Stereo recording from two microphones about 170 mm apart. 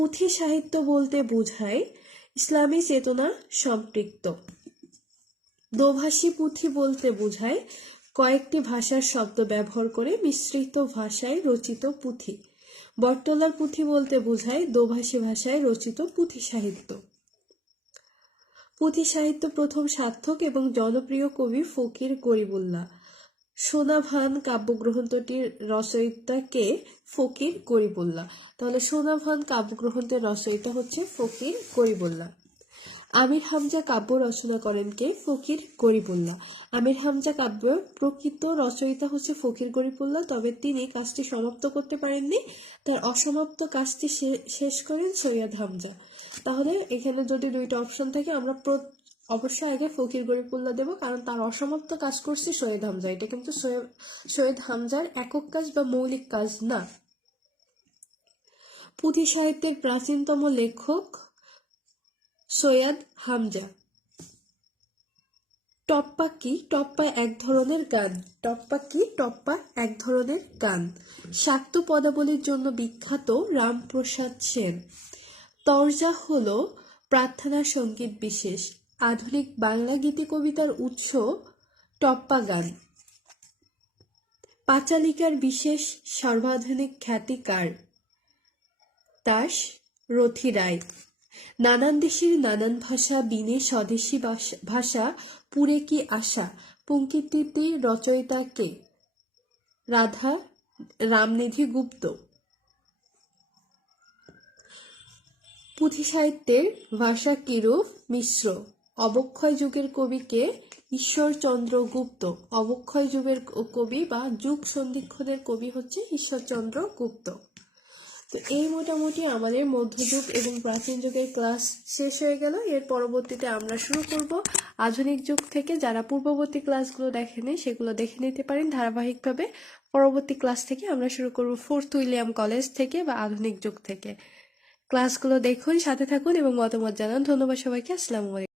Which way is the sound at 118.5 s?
30° right (ahead or behind).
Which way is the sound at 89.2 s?
40° right (ahead or behind).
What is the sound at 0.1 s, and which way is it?
Speech, 40° right (ahead or behind).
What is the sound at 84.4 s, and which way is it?
Speech, 35° right (ahead or behind).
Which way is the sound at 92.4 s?
35° right (ahead or behind).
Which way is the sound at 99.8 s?
30° right (ahead or behind).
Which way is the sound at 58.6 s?
35° right (ahead or behind).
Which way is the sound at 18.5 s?
35° right (ahead or behind).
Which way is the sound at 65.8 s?
35° right (ahead or behind).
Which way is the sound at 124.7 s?
Centre (ahead or behind).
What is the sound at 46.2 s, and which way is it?
Speech, 35° right (ahead or behind).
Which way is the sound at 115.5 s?
35° right (ahead or behind).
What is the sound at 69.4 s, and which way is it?
A woman's voice, 20° right (ahead or behind).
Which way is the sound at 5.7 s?
40° right (ahead or behind).